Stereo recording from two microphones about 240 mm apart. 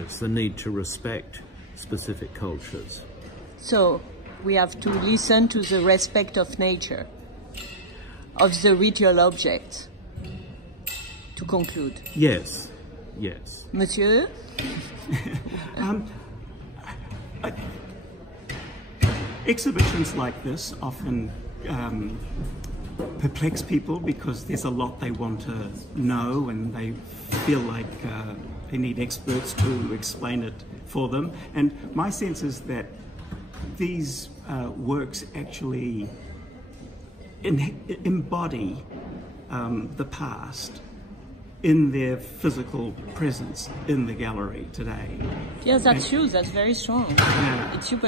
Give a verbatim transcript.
It's the need to respect specific cultures. So we have to listen to the respect of nature, of the ritual objects, to conclude. Yes, yes. Monsieur? um, I, exhibitions like this often um, perplex people because there's a lot they want to know and they feel like uh, they need experts to explain it for them. And my sense is that these uh, works actually in, embody um, the past in their physical presence in the gallery today. Yes, that's and, true. That's very strong. Yeah. It's super.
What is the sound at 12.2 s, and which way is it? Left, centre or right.
Speech, centre.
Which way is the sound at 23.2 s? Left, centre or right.
Centre.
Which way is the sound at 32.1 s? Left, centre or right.
Centre.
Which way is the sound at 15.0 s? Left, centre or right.
Centre.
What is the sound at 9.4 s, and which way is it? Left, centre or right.
A woman's voice, centre.